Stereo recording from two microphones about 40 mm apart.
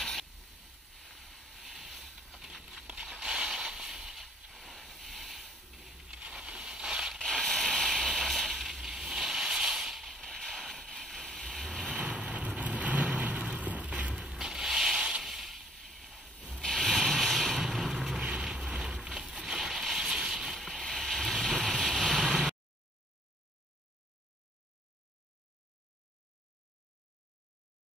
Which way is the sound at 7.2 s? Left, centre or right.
Centre.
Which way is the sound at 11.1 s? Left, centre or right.
Centre.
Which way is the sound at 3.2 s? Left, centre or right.
Centre.